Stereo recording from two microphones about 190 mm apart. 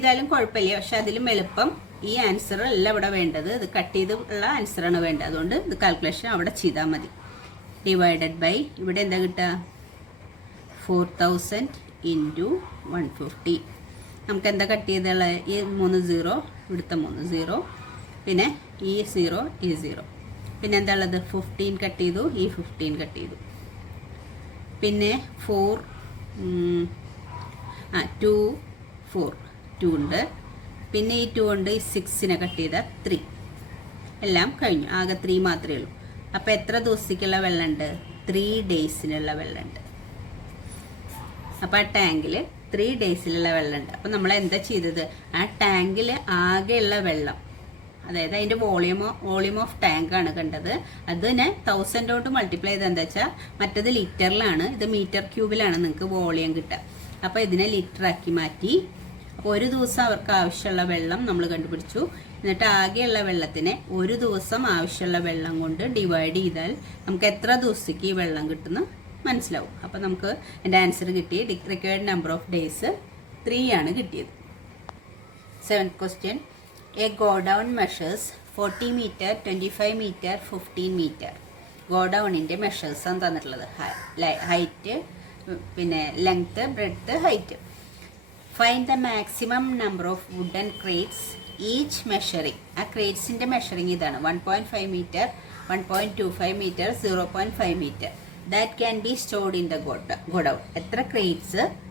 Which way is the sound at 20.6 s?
70° right (ahead or behind).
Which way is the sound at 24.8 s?
70° right (ahead or behind).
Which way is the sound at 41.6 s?
70° right (ahead or behind).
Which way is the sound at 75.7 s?
70° right (ahead or behind).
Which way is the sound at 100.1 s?
60° right (ahead or behind).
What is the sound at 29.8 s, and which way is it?
A woman's voice, 70° right (ahead or behind).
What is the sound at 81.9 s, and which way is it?
A woman's voice, 70° right (ahead or behind).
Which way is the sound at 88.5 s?
70° right (ahead or behind).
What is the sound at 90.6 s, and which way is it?
A woman's voice, 70° right (ahead or behind).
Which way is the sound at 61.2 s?
70° right (ahead or behind).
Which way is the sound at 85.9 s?
70° right (ahead or behind).